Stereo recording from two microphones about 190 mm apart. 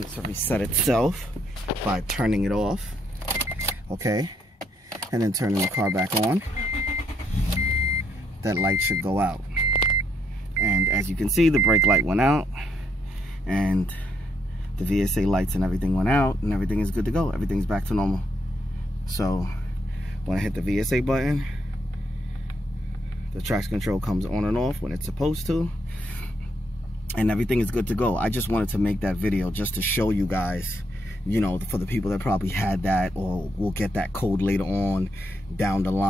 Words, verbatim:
to reset itself by turning it off, okay, and then turning the car back on. That light should go out, and as you can see, the brake light went out and the V S A lights and everything went out, and everything is good to go. Everything's back to normal. So when I hit the V S A button, the traction control comes on and off when it's supposed to, and everything is good to go. I just wanted to make that video just to show you guys, you know, for the people that probably had that or will get that code later on down the line.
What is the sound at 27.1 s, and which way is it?
Speech, 5° left (ahead or behind).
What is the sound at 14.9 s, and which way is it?
Speech, centre (ahead or behind).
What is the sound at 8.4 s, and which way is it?
Speech, 15° right (ahead or behind).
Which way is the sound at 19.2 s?
15° left (ahead or behind).